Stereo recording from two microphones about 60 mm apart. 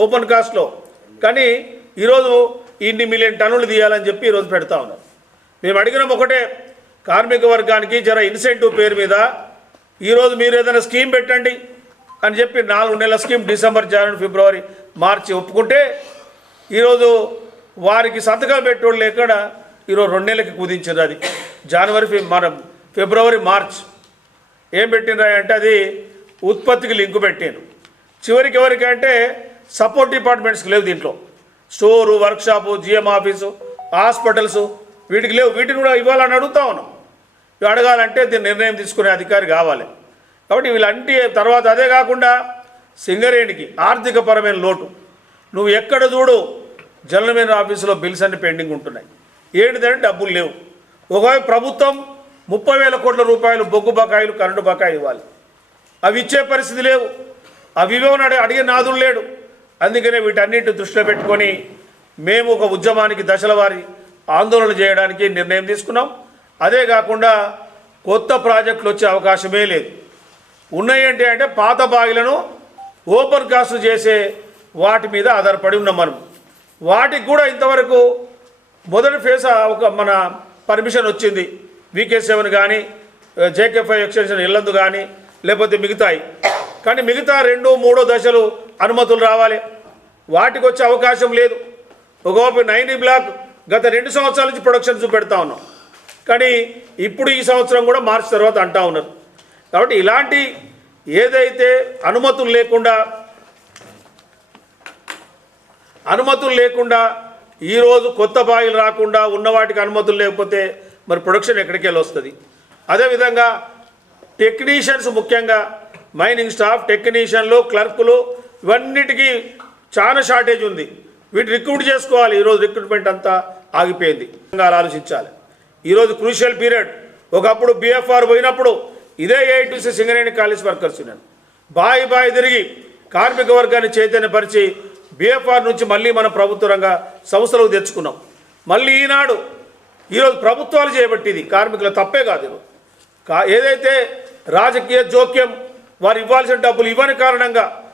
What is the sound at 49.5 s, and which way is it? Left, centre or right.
A man's voice, centre.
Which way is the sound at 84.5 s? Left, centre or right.
Centre.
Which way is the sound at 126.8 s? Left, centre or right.
Right.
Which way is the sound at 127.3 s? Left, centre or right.
Centre.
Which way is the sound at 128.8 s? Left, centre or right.
Right.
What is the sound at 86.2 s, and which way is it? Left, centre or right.
A man's voice, right.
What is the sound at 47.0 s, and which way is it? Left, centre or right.
A man's voice, centre.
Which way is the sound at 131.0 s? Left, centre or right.
Right.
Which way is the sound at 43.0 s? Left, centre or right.
Centre.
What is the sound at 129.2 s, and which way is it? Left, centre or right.
A man's voice, centre.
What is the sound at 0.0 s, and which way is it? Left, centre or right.
A man's voice, centre.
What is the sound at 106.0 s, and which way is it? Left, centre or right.
A man's voice, centre.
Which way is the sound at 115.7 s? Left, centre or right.
Right.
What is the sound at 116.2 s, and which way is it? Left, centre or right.
A man's voice, centre.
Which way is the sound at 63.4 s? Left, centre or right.
Centre.